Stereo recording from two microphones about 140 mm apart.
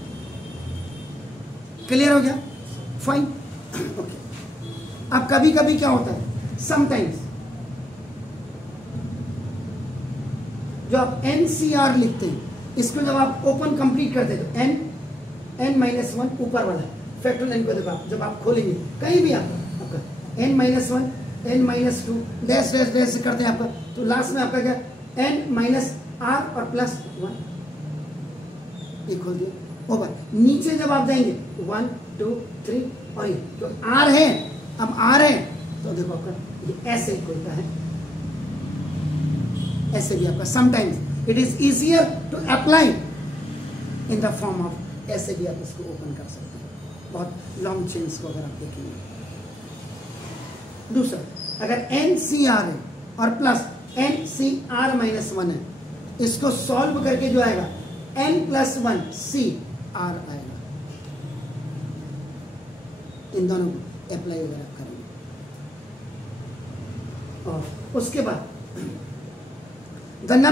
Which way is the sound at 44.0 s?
15° left (ahead or behind).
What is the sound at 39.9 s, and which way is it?
A woman's voice, 25° left (ahead or behind).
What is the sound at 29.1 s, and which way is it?
A woman's voice, 30° left (ahead or behind).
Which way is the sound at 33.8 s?
20° left (ahead or behind).